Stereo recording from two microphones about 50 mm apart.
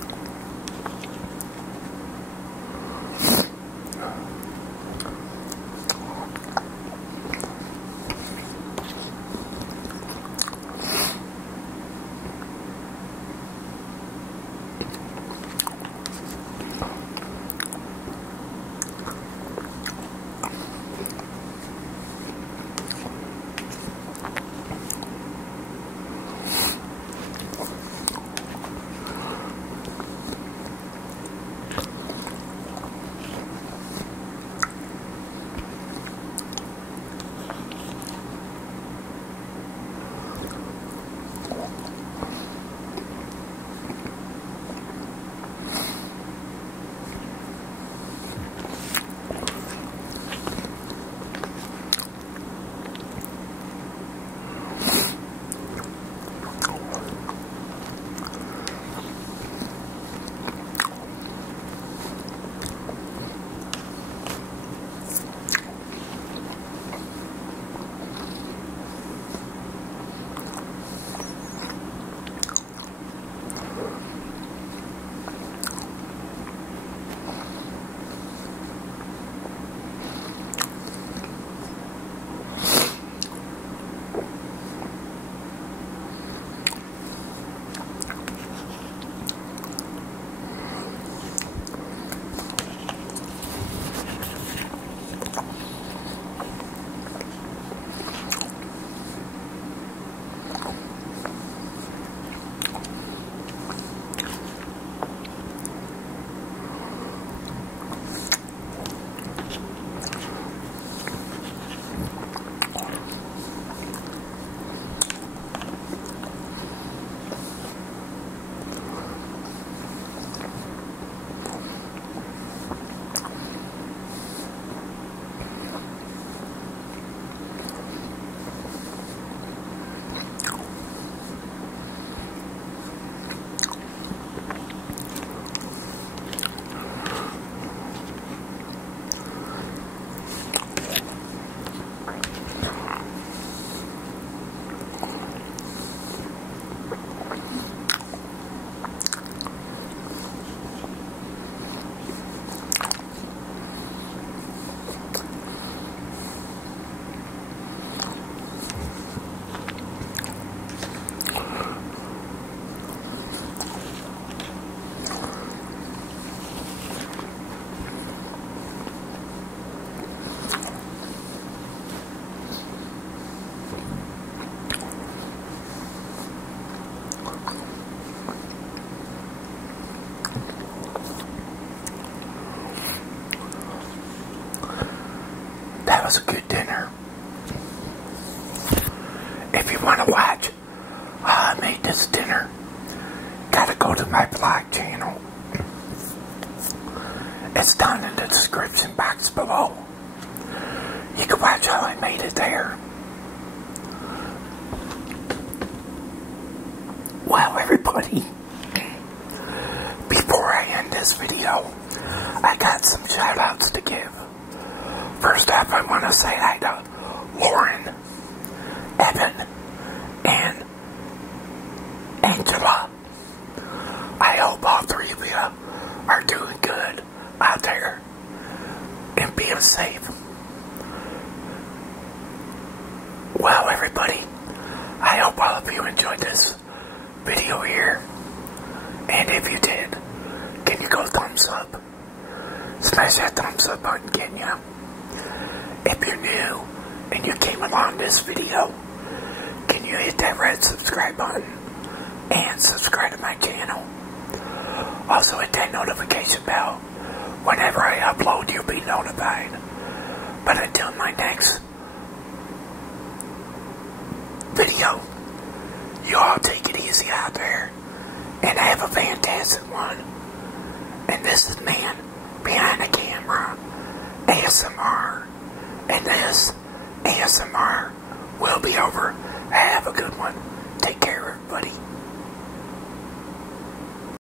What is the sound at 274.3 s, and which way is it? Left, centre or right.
Speech, left.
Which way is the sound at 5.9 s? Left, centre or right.
Left.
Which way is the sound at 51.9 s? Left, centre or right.
Left.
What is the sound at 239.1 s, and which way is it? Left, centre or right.
Whispering, left.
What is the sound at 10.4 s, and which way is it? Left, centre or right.
Biting, left.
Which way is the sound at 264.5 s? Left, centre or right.
Left.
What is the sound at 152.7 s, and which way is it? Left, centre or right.
Biting, left.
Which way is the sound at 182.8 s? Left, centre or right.
Left.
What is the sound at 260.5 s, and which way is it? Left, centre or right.
Whispering, left.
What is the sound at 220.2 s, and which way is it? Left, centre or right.
Cough, left.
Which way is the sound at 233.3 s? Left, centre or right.
Left.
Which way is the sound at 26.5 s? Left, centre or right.
Left.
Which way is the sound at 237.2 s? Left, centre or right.
Left.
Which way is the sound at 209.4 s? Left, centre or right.
Left.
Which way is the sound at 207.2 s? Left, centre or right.
Left.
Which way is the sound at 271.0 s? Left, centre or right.
Left.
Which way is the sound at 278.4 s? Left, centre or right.
Left.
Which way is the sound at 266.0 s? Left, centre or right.
Left.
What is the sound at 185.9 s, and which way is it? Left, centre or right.
Whispering, left.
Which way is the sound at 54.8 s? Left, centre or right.
Left.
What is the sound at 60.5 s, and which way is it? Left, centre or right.
Biting, left.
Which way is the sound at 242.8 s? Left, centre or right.
Left.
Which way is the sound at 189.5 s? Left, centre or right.
Left.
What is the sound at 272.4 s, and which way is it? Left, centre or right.
Whispering, left.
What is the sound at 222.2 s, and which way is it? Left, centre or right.
Whispering, left.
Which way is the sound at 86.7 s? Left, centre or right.
Left.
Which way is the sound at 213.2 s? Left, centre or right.
Left.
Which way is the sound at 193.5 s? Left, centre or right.
Left.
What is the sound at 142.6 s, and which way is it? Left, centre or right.
Dog, left.